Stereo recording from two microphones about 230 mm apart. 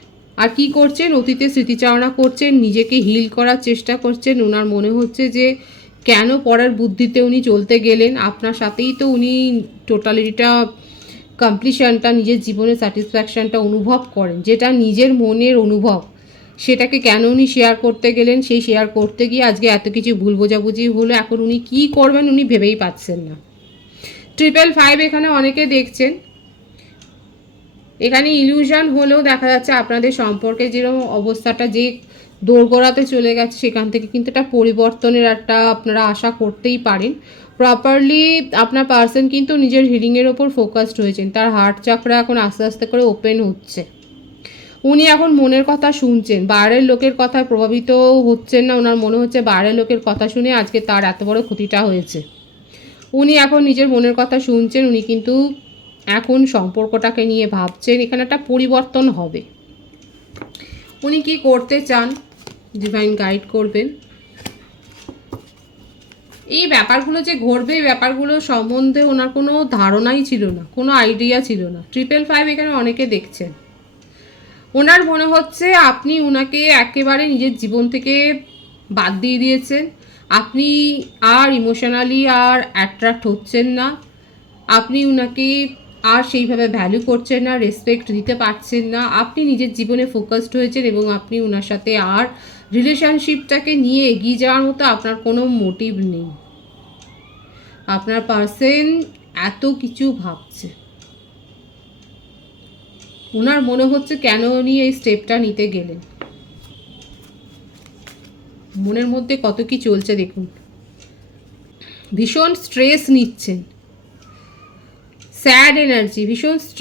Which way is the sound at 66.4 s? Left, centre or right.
Left.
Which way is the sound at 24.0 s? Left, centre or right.
Left.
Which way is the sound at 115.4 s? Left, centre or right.
Left.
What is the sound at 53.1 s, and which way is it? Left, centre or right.
A woman's voice, left.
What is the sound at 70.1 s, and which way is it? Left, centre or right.
Speech, left.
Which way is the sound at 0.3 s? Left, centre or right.
Left.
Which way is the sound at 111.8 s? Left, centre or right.
Left.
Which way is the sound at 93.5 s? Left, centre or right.
Left.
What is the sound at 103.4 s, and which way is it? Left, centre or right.
A woman's voice, left.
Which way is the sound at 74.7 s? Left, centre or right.
Left.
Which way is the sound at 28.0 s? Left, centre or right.
Left.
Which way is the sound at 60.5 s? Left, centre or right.
Left.